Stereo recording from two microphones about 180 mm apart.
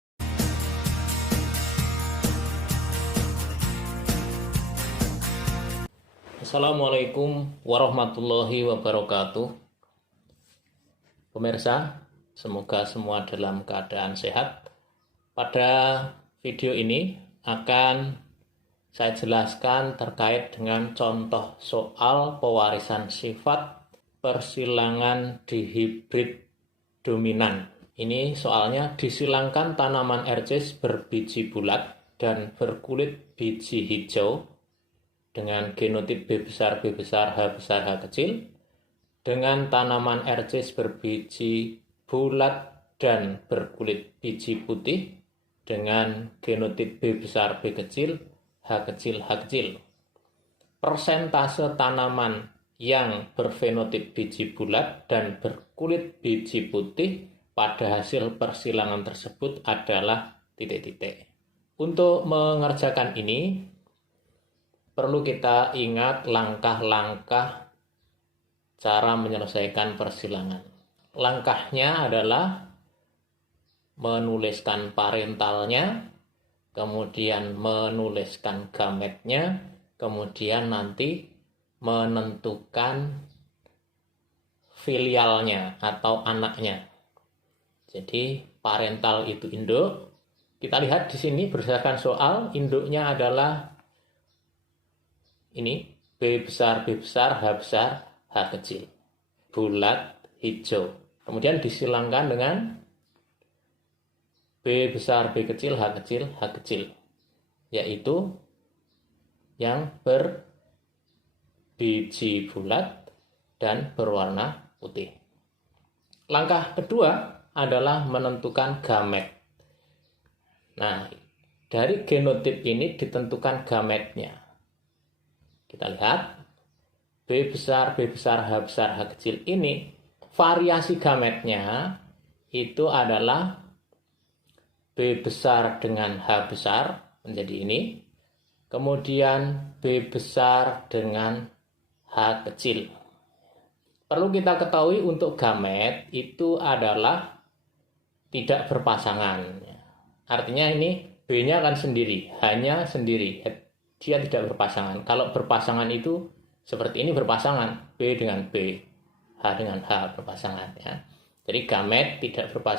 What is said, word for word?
Assalamualaikum warahmatullahi wabarakatuh. Pemirsa, semoga semua dalam keadaan sehat. Pada video ini akan saya jelaskan terkait dengan contoh soal pewarisan sifat persilangan dihibrid dominan. Ini soalnya disilangkan tanaman ercis berbiji bulat dan berkulit biji hijau dengan genotip B besar, B besar, H besar, H kecil, dengan tanaman ercis berbiji bulat dan berkulit biji putih dengan genotip B besar, B kecil, H kecil, H kecil. Persentase tanaman yang berfenotip biji bulat dan berkulit biji putih pada hasil persilangan tersebut adalah titik-titik. Untuk mengerjakan ini, perlu kita ingat langkah-langkah cara menyelesaikan persilangan. Langkahnya adalah menuliskan parentalnya, kemudian menuliskan gametnya, kemudian nanti menentukan filialnya atau anaknya. Jadi parental itu induk. Kita lihat di sini berdasarkan soal, induknya adalah ini B besar, B besar, H besar, H kecil, bulat, hijau. Kemudian disilangkan dengan B besar, B kecil, H kecil, H kecil, yaitu yang berbiji bulat dan berwarna putih. Langkah kedua adalah menentukan gamet. Nah, dari genotip ini ditentukan gametnya. Kita lihat, B besar, B besar, H besar, H kecil ini, variasi gametnya itu adalah B besar dengan H besar, menjadi ini. Kemudian B besar dengan H kecil. Perlu kita ketahui untuk gamet itu adalah tidak berpasangan. Artinya ini B-nya akan sendiri, H-nya sendiri. Dia tidak berpasangan. Kalau berpasangan itu seperti ini berpasangan, B dengan B, H dengan H berpasangan. Ya. Jadi gamet tidak berpasangan.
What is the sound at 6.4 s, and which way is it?
Speech, 35° left (ahead or behind).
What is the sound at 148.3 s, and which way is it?
Speech, 25° left (ahead or behind).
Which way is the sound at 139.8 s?
25° left (ahead or behind).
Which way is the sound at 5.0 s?
Centre (ahead or behind).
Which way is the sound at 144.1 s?
25° left (ahead or behind).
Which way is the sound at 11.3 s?
25° left (ahead or behind).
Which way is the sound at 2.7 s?
Centre (ahead or behind).